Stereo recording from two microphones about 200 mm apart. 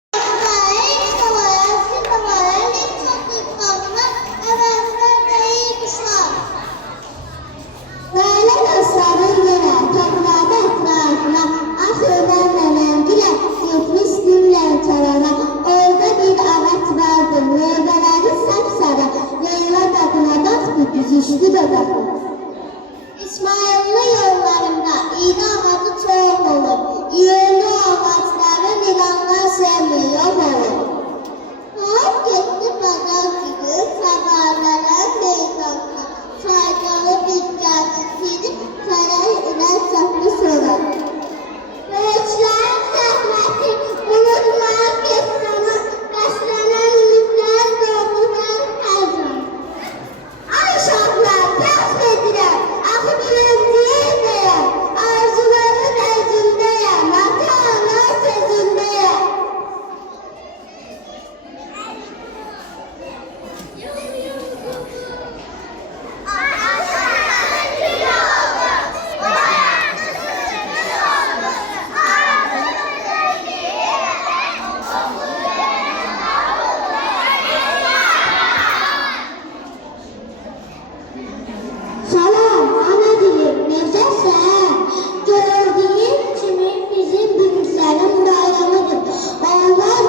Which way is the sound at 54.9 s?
45° left (ahead or behind).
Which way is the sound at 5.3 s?
55° left (ahead or behind).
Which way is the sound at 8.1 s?
50° left (ahead or behind).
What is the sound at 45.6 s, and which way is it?
Child singing, 45° left (ahead or behind).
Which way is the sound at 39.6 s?
45° left (ahead or behind).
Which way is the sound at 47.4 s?
45° left (ahead or behind).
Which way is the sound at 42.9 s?
45° left (ahead or behind).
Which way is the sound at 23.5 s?
45° left (ahead or behind).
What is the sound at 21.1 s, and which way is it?
Music, 45° left (ahead or behind).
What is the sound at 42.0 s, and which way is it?
Child singing, 45° left (ahead or behind).